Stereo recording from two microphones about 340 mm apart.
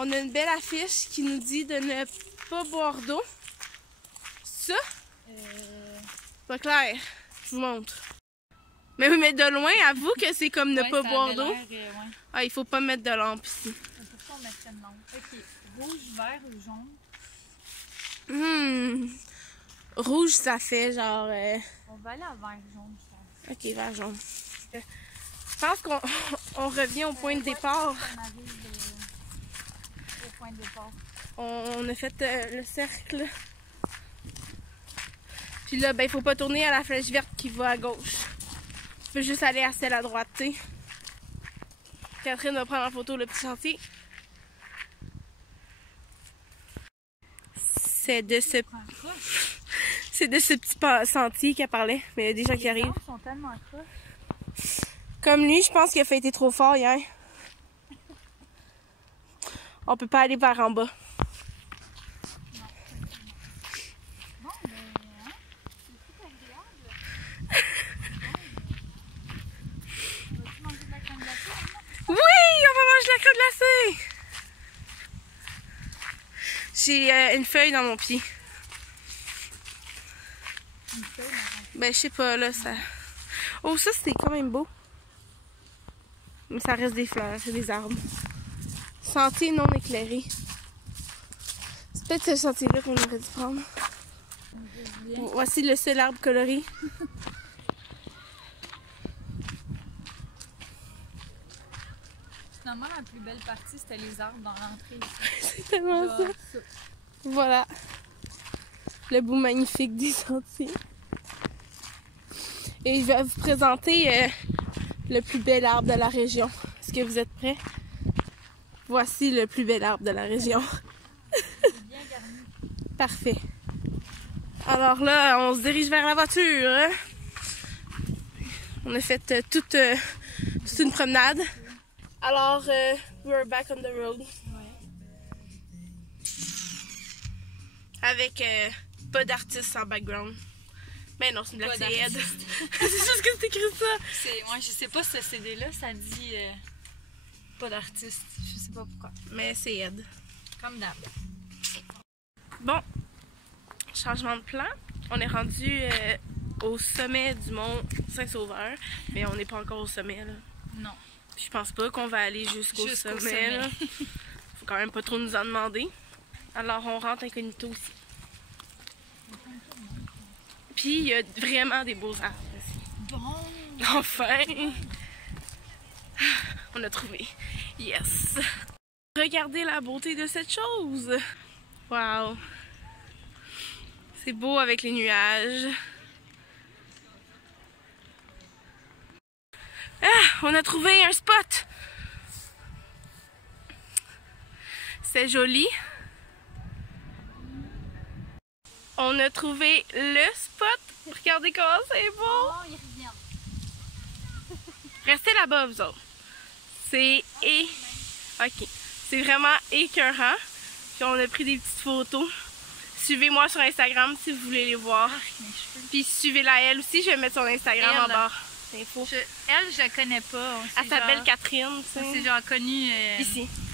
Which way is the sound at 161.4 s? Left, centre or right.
Centre.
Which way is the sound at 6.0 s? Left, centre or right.
Centre.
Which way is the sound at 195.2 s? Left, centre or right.
Centre.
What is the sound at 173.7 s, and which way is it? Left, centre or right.
Speech, centre.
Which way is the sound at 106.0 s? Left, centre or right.
Right.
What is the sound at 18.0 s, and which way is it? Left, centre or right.
Speech, centre.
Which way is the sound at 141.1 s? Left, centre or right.
Centre.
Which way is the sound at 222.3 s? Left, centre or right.
Centre.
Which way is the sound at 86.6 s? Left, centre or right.
Centre.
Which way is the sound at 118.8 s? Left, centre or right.
Centre.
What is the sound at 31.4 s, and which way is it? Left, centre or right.
Speech, centre.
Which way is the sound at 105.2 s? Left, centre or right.
Centre.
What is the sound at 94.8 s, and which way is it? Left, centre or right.
Speech, right.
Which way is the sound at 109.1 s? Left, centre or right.
Centre.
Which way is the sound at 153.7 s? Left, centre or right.
Centre.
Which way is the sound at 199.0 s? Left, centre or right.
Centre.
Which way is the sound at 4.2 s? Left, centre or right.
Centre.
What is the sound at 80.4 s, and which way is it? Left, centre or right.
Walk, centre.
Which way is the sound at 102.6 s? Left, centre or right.
Right.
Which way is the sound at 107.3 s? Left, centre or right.
Centre.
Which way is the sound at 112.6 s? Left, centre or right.
Centre.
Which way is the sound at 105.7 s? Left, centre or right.
Centre.